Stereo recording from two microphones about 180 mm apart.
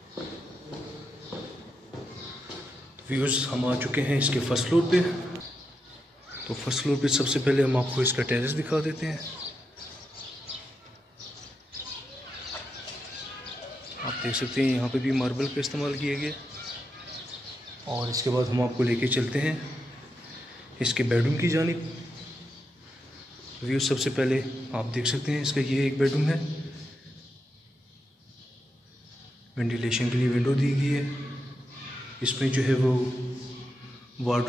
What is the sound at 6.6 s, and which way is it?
Speech, centre (ahead or behind).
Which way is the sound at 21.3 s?
15° right (ahead or behind).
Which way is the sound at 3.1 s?
10° right (ahead or behind).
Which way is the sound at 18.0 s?
20° right (ahead or behind).